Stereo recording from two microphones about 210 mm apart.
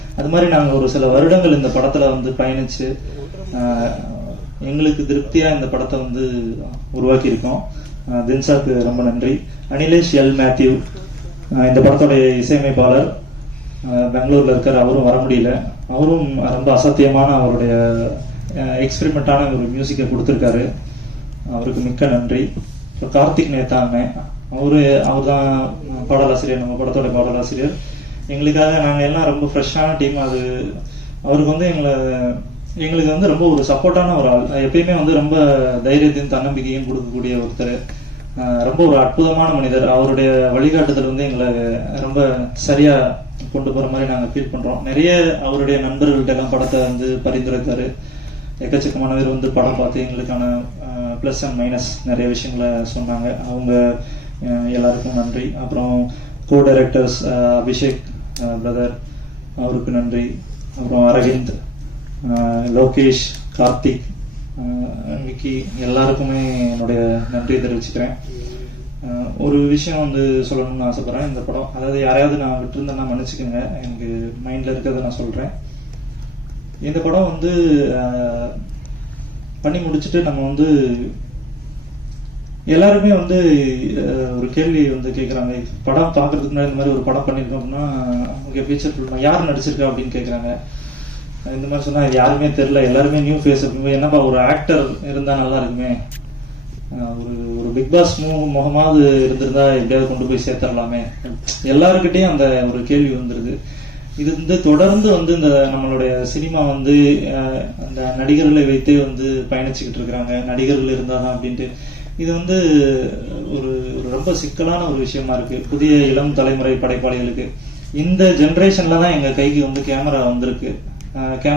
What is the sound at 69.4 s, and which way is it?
Speech, 50° right (ahead or behind).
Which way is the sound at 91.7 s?
50° right (ahead or behind).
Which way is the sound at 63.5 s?
45° right (ahead or behind).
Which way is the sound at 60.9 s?
50° right (ahead or behind).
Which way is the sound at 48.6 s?
50° right (ahead or behind).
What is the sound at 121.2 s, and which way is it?
Speech, 50° right (ahead or behind).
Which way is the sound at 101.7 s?
50° right (ahead or behind).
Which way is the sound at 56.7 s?
50° right (ahead or behind).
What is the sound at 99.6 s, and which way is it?
A man's voice, 50° right (ahead or behind).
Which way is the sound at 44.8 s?
50° right (ahead or behind).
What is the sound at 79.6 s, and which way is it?
Speech, 50° right (ahead or behind).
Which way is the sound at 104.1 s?
50° right (ahead or behind).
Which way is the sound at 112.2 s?
50° right (ahead or behind).